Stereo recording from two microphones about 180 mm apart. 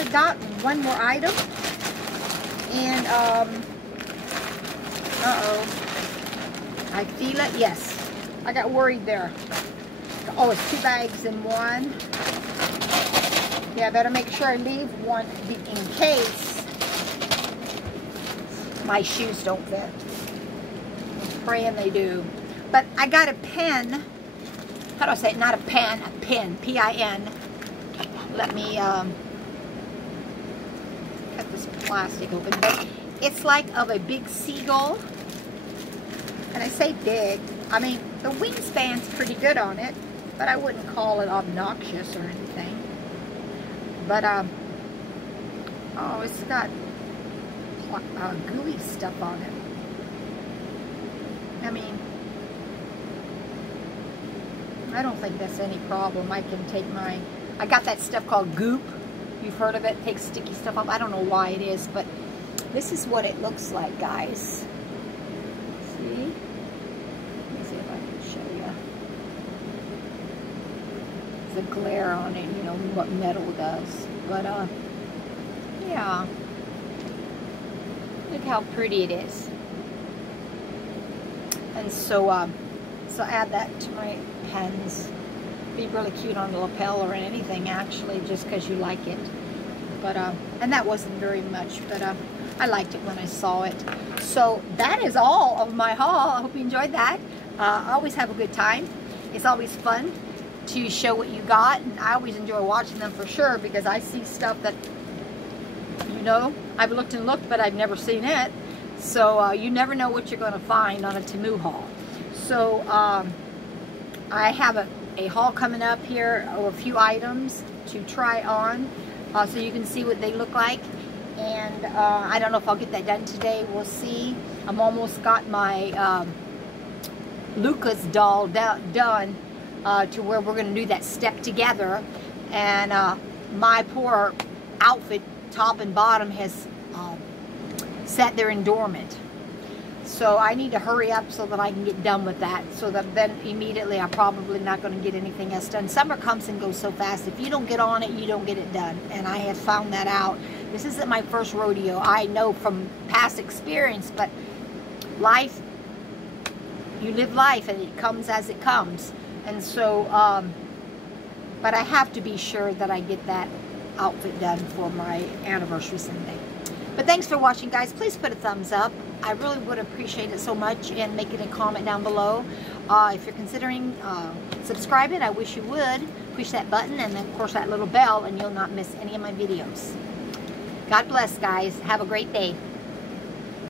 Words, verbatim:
got one more item, and um, uh-oh, I feel it, yes, I got worried there. Oh, it's two bags in one. Yeah, I better make sure I leave one in case my shoes don't fit. I'm praying they do. But I got a pen. How do I say it? Not a pen, a pin, P I N. Let me um, cut this plastic open. But it's like of a big seagull. And I say big. I mean, the wingspan's pretty good on it, but I wouldn't call it obnoxious or anything. But, um, oh, it's got uh, gooey stuff on it. I mean, I don't think that's any problem. I can take my, I got that stuff called Goop. You've heard of it. Takes sticky stuff off. I don't know why it is, but this is what it looks like, guys. See? Let me see if I can show you. The glare on it, you know, what metal does. But, uh, yeah. Look how pretty it is. And so, um, so add that to my pens. Be really cute on the lapel or anything, actually, just because you like it. But, uh, and that wasn't very much, but, uh, I liked it when I saw it. So, that is all of my haul. I hope you enjoyed that. Uh, I always have a good time. It's always fun to show what you got, and I always enjoy watching them for sure, because I see stuff that, you know, I've looked and looked, but I've never seen it. So uh, you never know what you're going to find on a Temu haul. So um, I have a, a haul coming up here of a few items to try on, uh, so you can see what they look like. And uh, I don't know if I'll get that done today. We'll see. I'm almost got my um, Lucas doll done. Uh, to where we're going to do that step together, and uh, my poor outfit, top and bottom, has uh, sat there in dormant. So I need to hurry up so that I can get done with that, so that then immediately I'm probably not going to get anything else done. Summer comes and goes so fast. If you don't get on it, you don't get it done, and I have found that out. This isn't my first rodeo. I know from past experience, but life, you live life, and it comes as it comes. And so, um, but I have to be sure that I get that outfit done for my anniversary Sunday. But thanks for watching, guys. Please put a thumbs up. I really would appreciate it so much, and make it a comment down below. Uh, if you're considering uh, subscribing, I wish you would. Push that button, and then, of course, that little bell, and you'll not miss any of my videos. God bless, guys. Have a great day.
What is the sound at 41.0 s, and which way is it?
A woman's voice, 5° right (ahead or behind).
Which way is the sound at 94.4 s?
5° right (ahead or behind).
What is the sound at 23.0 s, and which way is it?
A woman's voice, 5° right (ahead or behind).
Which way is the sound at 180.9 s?
5° left (ahead or behind).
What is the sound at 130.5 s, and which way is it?
A woman's voice, centre (ahead or behind).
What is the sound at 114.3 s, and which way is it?
A woman's voice, 5° right (ahead or behind).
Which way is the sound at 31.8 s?
Centre (ahead or behind).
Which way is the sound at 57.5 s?
5° right (ahead or behind).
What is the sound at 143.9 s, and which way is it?
A woman's voice, centre (ahead or behind).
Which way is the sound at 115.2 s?
Centre (ahead or behind).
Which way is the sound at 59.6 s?
5° left (ahead or behind).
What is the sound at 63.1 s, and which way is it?
A woman's voice, 15° right (ahead or behind).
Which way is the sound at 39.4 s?
5° right (ahead or behind).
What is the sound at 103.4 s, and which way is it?
A woman's voice, 5° right (ahead or behind).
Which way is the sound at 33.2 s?
5° right (ahead or behind).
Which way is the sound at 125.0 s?
5° right (ahead or behind).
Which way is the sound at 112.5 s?
5° right (ahead or behind).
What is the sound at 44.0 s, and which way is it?
A woman's voice, centre (ahead or behind).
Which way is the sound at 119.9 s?
Centre (ahead or behind).